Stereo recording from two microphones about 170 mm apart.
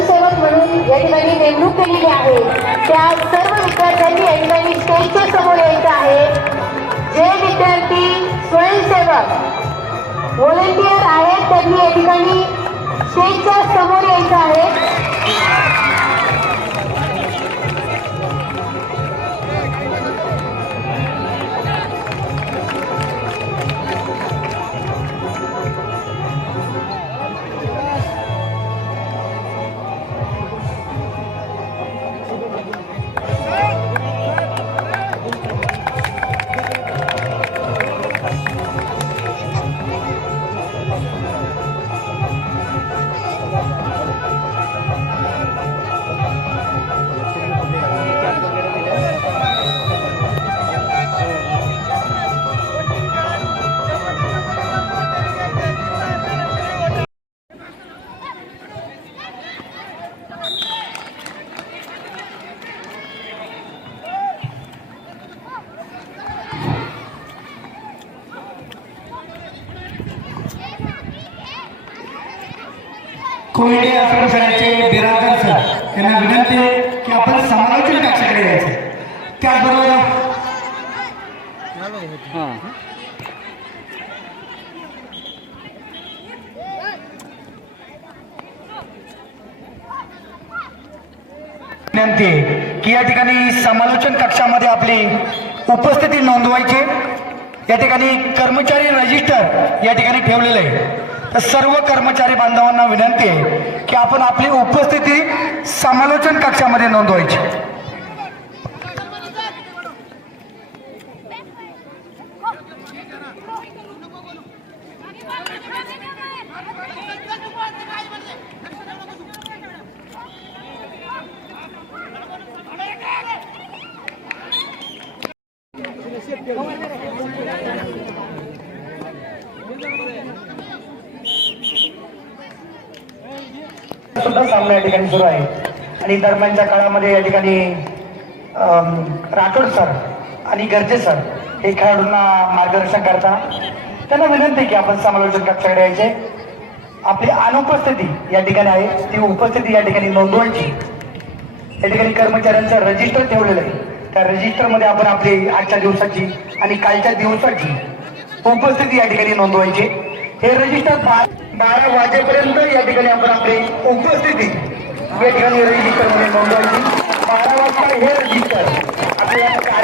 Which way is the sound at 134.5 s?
45° right (ahead or behind).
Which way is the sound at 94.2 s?
45° right (ahead or behind).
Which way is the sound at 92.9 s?
70° right (ahead or behind).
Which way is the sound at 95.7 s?
35° right (ahead or behind).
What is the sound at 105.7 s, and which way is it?
A woman's voice, 15° right (ahead or behind).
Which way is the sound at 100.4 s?
65° right (ahead or behind).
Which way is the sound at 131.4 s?
90° right.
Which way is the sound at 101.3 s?
45° right (ahead or behind).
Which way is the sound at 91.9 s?
70° right (ahead or behind).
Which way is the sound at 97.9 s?
40° right (ahead or behind).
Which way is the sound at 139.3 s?
50° right (ahead or behind).